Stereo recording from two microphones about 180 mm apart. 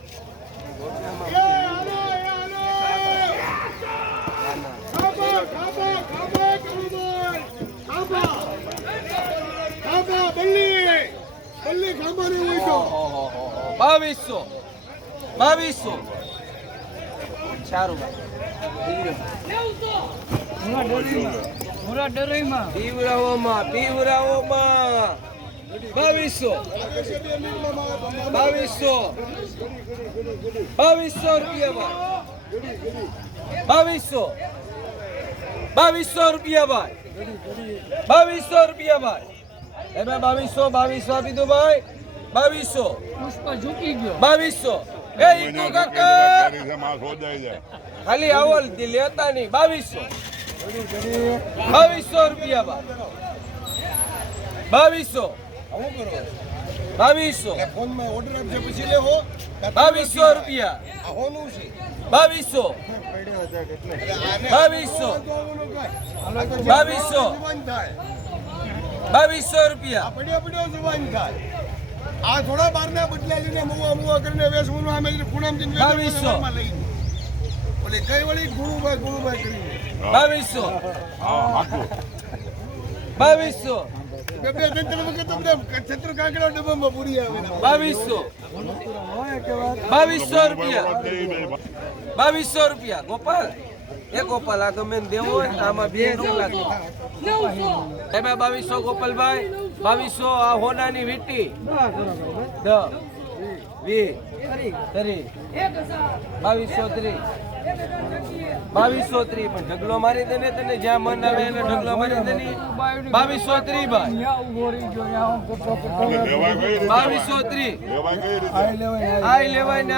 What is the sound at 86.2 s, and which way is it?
Speech, 25° right (ahead or behind).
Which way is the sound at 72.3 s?
20° right (ahead or behind).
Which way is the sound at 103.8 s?
15° right (ahead or behind).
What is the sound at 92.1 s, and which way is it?
A man's voice, 5° left (ahead or behind).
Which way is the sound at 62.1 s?
10° right (ahead or behind).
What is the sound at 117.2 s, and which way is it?
A man's voice, centre (ahead or behind).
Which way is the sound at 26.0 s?
55° right (ahead or behind).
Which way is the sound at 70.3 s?
25° right (ahead or behind).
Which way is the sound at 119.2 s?
Centre (ahead or behind).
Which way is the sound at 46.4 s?
55° right (ahead or behind).